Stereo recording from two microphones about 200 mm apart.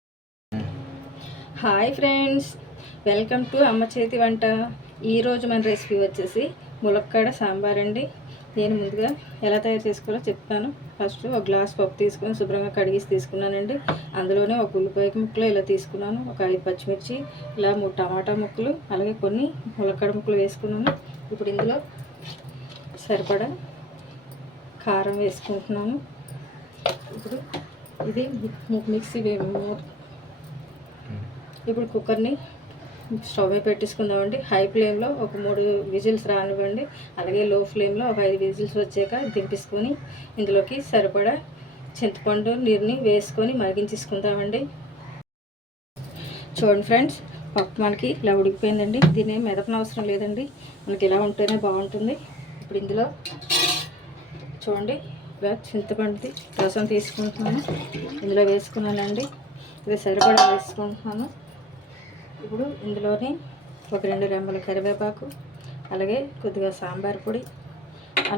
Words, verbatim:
Hi friends, welcome to అమ్మ చేతి వంట. ఈరోజు మన రెసిపీ వచ్చేసి ములక్కాడ సాంబార్ అండి. నేను ముందుగా ఎలా తయారు చేసుకోవాలో చెప్తాను. ఫస్ట్ ఒక గ్లాస్ పప్పు తీసుకొని శుభ్రంగా కడిగేసి తీసుకున్నానండి. అందులోనే ఒక ఉల్లిపాయ ముక్కలు ఇలా తీసుకున్నాను, ఒక ఐదు పచ్చిమిర్చి, ఇలా మూడు టమాటా ముక్కలు, అలాగే కొన్ని ములక్కాడ ముక్కలు వేసుకున్నాను. ఇప్పుడు ఇందులో సరిపడా కారం వేసుకుంటున్నాను. ఇప్పుడు ఇది మిక్సీ ఇప్పుడు కుక్కర్ని స్టవ్ మీద పెట్టేసుకుందామండి. హై ఫ్లేమ్లో ఒక మూడు విజిల్స్ రానివ్వండి. అలాగే లో ఫ్లేమ్లో ఒక ఐదు విజిల్స్ వచ్చాక దింపేసుకొని ఇందులోకి సరిపడా చింతపండు నీరుని వేసుకొని మరిగించేసుకుందామండి. చూడండి ఫ్రెండ్స్, పప్పు మనకి ఇలా ఉడికిపోయిందండి. దీన్ని మెదపన అవసరం లేదండి, మనకి ఇలా ఉంటేనే బాగుంటుంది. ఇప్పుడు ఇందులో చూడండి ఇలా చింతపండుది రసం తీసుకుంటున్నాను, ఇందులో వేసుకున్నానండి. ఇది సరిపడా వేసుకుంటున్నాను. ఇప్పుడు ఇందులోనే ఒక రెండు రెమ్మల కరివేపాకు, అలాగే కొద్దిగా సాంబార్ పొడి,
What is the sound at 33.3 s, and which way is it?
A woman's voice, 35° left (ahead or behind).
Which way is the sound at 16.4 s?
30° left (ahead or behind).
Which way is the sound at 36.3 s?
40° left (ahead or behind).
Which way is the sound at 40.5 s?
40° left (ahead or behind).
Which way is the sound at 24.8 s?
35° left (ahead or behind).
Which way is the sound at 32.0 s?
35° left (ahead or behind).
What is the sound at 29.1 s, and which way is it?
Speech, 25° left (ahead or behind).